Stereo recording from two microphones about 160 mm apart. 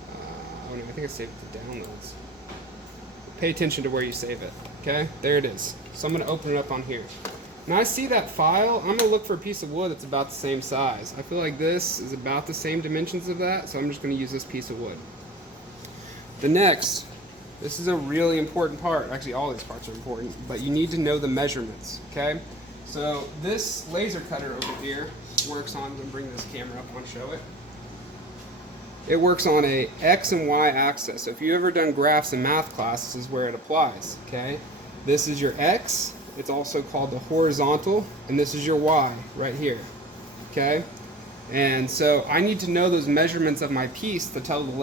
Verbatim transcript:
Oh, I think I saved the downloads. Pay attention to where you save it. Okay, there it is. So I'm going to open it up on here. Now I see that file. I'm going to look for a piece of wood that's about the same size. I feel like this is about the same dimensions of that, so I'm just going to use this piece of wood. The next, this is a really important part. Actually, all these parts are important, but you need to know the measurements, okay? So this laser cutter over here works on, I'm going to bring this camera up and show it. It works on a X and Y axis. So if you've ever done graphs in math class, this is where it applies, okay? This is your X. It's also called the horizontal, and this is your Y right here, okay? And so I need to know those measurements of my piece to tell the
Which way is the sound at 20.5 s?
20° right (ahead or behind).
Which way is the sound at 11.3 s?
70° right (ahead or behind).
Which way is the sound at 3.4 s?
75° right (ahead or behind).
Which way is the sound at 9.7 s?
40° right (ahead or behind).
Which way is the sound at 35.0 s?
50° right (ahead or behind).